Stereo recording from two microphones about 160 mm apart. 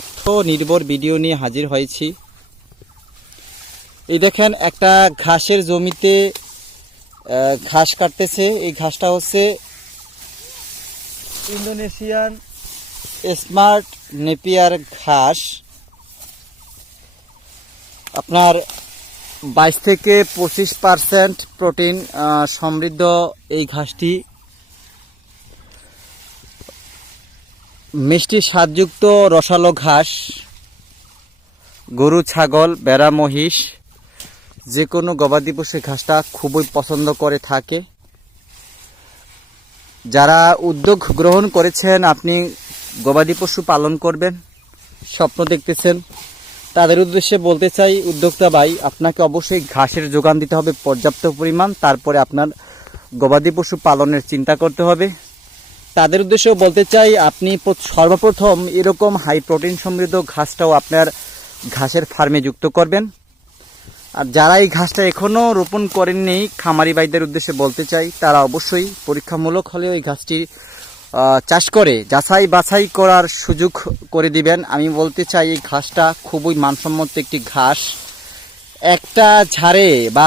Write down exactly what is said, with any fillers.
তো নির্ভর ভিডিও নিয়ে হাজির হয়েছি। এই দেখেন একটা ঘাসের জমিতে ঘাস কাটতেছে। এই ঘাসটা হচ্ছে ইন্দোনেশিয়ান স্মার্ট নেপিয়ার ঘাস। আপনার বাইশ থেকে পঁচিশ পার্সেন্ট প্রোটিন সমৃদ্ধ এই ঘাসটি মিষ্টি স্বাদযুক্ত রসালো ঘাস গরু, ছাগল, ভেড়া, মহিষ যে কোনো গবাদি পশু ঘাসটা খুবই পছন্দ করে থাকে। যারা উদ্যোগ গ্রহণ করেছেন আপনি গবাদি পশু পালন করবেন, স্বপ্ন দেখতেছেন, তাদের উদ্দেশ্যে বলতে চাই উদ্যোক্তা ভাই, আপনাকে অবশ্যই ঘাসের যোগান দিতে হবে পর্যাপ্ত পরিমাণ, তারপরে আপনার গবাদি পশু পালনের চিন্তা করতে হবে। তাদের উদ্দেশ্যেও বলতে চাই আপনি সর্বপ্রথম এরকম হাই প্রোটিন সমৃদ্ধ ঘাসটাও আপনার ঘাসের ফার্মে যুক্ত করবেন। আর যারা এই ঘাসটা এখনও রোপণ করেননি, খামারি ভাইদের উদ্দেশ্যে বলতে চাই তারা অবশ্যই পরীক্ষামূলক হলেও এই ঘাসটি চাষ করে যাচাই বাছাই করার সুযোগ করে দিবেন। আমি বলতে চাই এই ঘাসটা খুবই মানসম্মত একটি ঘাস। একটা ঝাড়ে বা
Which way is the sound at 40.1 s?
20° right (ahead or behind).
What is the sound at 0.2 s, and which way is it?
Speech, 40° right (ahead or behind).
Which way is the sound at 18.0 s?
35° right (ahead or behind).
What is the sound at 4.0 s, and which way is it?
Speech, 35° right (ahead or behind).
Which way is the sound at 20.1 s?
20° right (ahead or behind).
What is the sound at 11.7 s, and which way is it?
Speech, 55° right (ahead or behind).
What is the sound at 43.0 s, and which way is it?
Speech, 10° right (ahead or behind).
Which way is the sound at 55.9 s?
40° right (ahead or behind).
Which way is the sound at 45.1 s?
30° right (ahead or behind).